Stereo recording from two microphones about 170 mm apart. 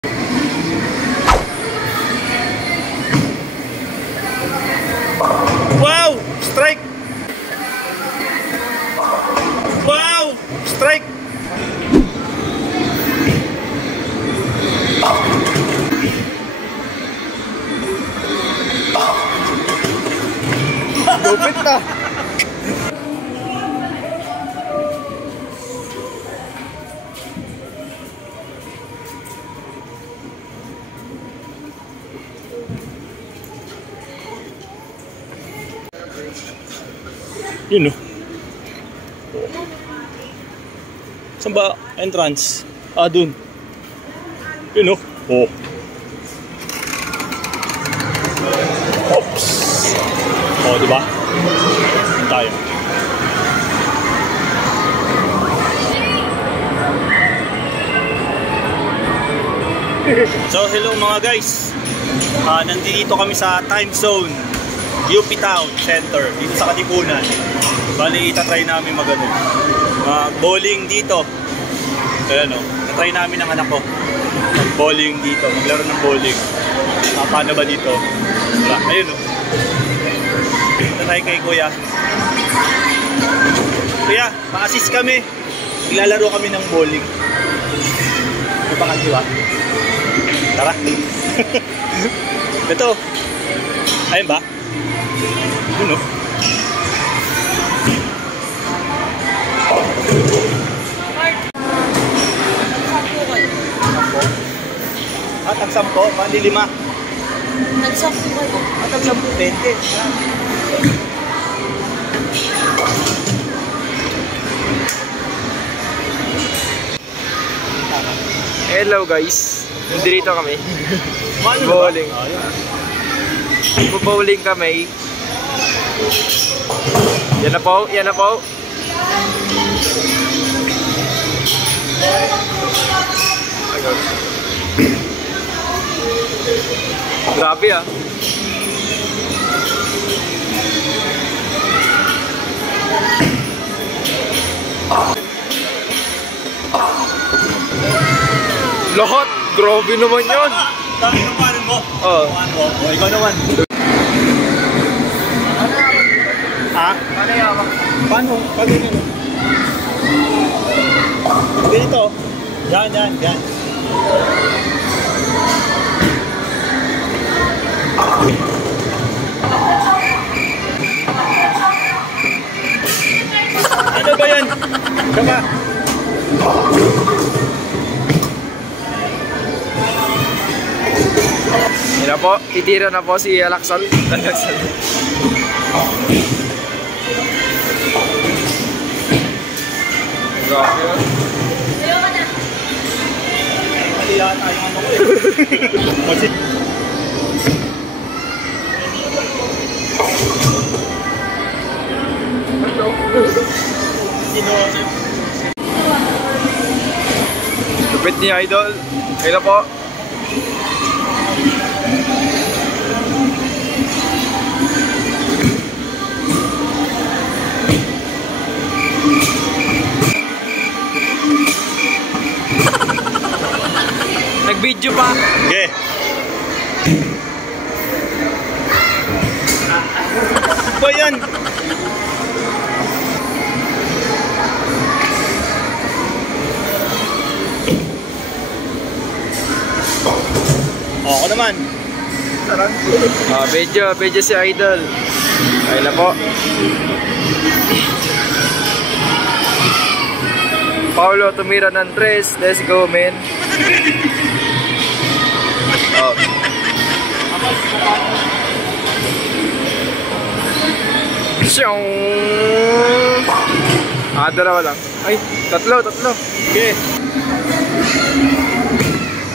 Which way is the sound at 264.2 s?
15° left (ahead or behind).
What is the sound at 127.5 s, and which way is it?
Speech, 5° left (ahead or behind).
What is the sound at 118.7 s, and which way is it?
Speech, centre (ahead or behind).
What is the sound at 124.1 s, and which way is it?
Speech, 10° left (ahead or behind).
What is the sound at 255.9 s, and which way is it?
Honk, centre (ahead or behind).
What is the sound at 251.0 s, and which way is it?
Speech, 10° left (ahead or behind).